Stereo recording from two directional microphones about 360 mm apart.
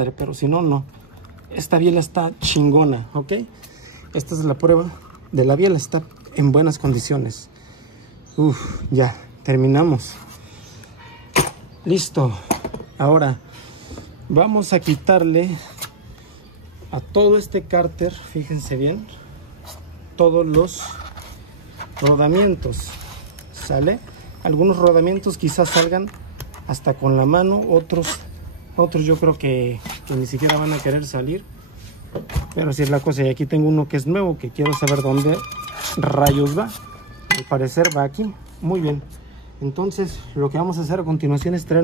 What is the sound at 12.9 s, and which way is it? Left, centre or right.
Speech, centre.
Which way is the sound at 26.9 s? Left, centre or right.
Right.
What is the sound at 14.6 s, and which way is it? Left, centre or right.
Speech, centre.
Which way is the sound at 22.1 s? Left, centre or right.
Right.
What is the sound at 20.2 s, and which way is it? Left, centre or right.
Speech, centre.